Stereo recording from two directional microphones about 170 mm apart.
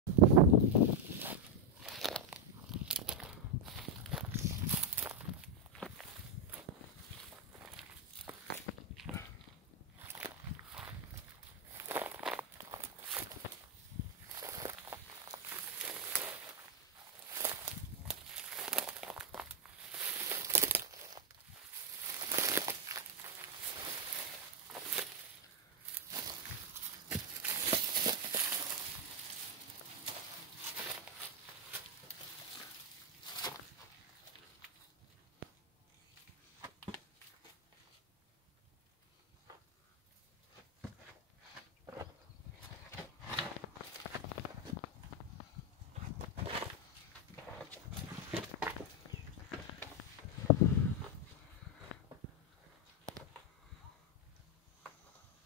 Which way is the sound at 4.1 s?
5° right (ahead or behind).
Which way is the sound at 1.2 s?
5° right (ahead or behind).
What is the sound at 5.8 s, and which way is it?
Walk, centre (ahead or behind).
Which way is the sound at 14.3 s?
20° right (ahead or behind).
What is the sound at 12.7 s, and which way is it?
Walk, 15° right (ahead or behind).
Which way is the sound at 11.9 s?
15° right (ahead or behind).